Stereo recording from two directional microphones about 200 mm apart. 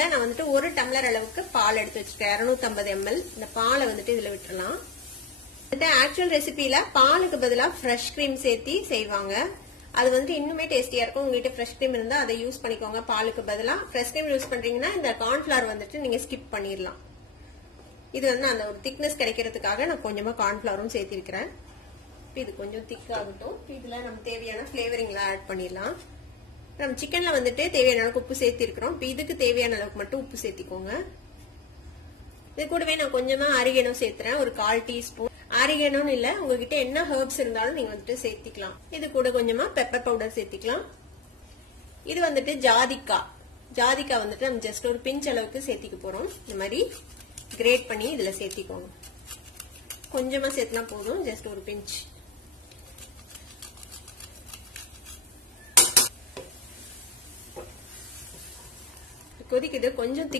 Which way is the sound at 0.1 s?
45° left (ahead or behind).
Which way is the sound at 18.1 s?
50° left (ahead or behind).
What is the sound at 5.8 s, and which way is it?
A woman's voice, 45° left (ahead or behind).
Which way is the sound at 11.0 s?
45° left (ahead or behind).